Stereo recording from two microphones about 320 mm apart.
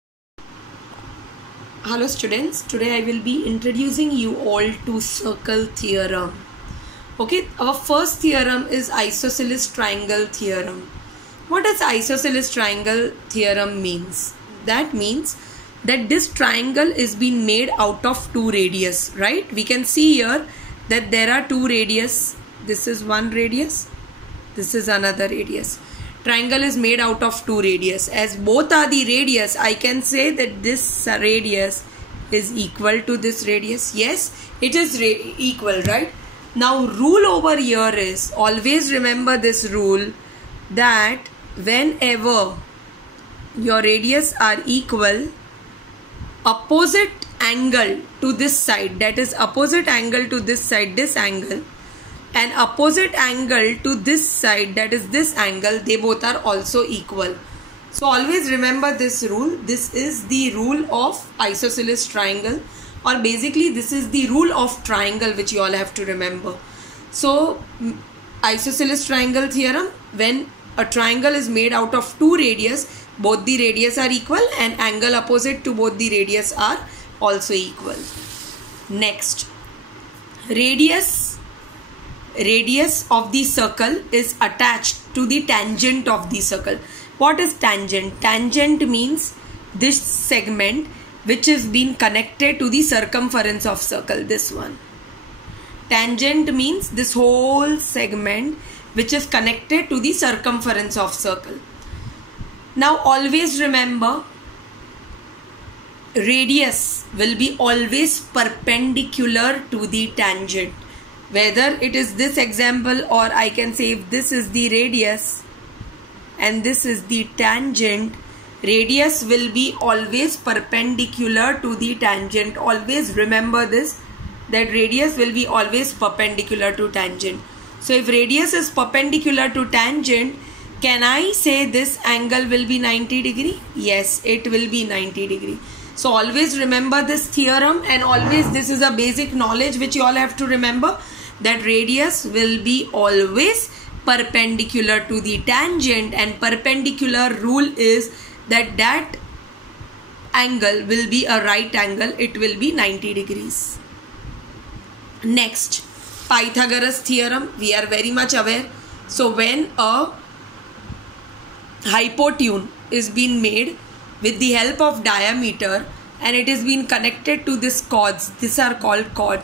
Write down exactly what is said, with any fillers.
Hello students, today I will be introducing you all to circle theorem. Okay, our first theorem is isosceles triangle theorem. What does isosceles triangle theorem means? That means that this triangle is being made out of two radius, right? We can see here that there are two radius. This is one radius, this is another radius. Triangle is made out of two radius. As both are the radius, I can say that this radius is equal to this radius. Yes, it is equal, right? Now rule over here is, always remember this rule, that whenever your radius are equal, opposite angle to this side, that is opposite angle to this side, this angle, and opposite angle to this side, that is this angle, they both are also equal. So always remember this rule. This is the rule of isosceles triangle, or basically this is the rule of triangle which you all have to remember. So isosceles triangle theorem, when a triangle is made out of two radius, both the radius are equal and angle opposite to both the radius are also equal. Next, radius radius of the circle is attached to the tangent of the circle. What is tangent? Tangent means this segment which is being connected to the circumference of circle, this one. Tangent means this whole segment which is connected to the circumference of circle. Now always remember, radius will be always perpendicular to the tangent. Whether it is this example, or I can say if this is the radius and this is the tangent, radius will be always perpendicular to the tangent. Always remember this, that radius will be always perpendicular to tangent. So if radius is perpendicular to tangent, can I say this angle will be ninety degree? Yes, it will be ninety degree. So always remember this theorem, and always this is a basic knowledge which you all have to remember, that radius will be always perpendicular to the tangent, and perpendicular rule is that that angle will be a right angle, it will be ninety degrees. Next, Pythagoras theorem, we are very much aware. So when a hypotune is being made with the help of diameter and it is being connected to this chords, these are called chords.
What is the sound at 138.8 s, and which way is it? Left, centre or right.
Speech, centre.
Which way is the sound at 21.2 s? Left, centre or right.
Centre.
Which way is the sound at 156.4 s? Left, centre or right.
Centre.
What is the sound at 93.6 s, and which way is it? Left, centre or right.
Speech, centre.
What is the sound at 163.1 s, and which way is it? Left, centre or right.
Speech, right.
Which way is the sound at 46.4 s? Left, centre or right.
Centre.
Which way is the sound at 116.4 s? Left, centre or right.
Centre.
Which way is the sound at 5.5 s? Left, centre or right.
Centre.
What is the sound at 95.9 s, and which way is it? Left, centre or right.
Speech, centre.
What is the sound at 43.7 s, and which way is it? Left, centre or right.
A woman's voice, centre.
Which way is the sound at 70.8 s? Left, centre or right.
Centre.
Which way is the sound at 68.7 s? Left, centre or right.
Centre.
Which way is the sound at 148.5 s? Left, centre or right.
Centre.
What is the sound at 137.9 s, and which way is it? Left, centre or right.
A woman's voice, left.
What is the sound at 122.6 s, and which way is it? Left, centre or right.
Speech, centre.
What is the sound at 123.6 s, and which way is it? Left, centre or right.
Speech, right.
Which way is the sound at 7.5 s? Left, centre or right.
Centre.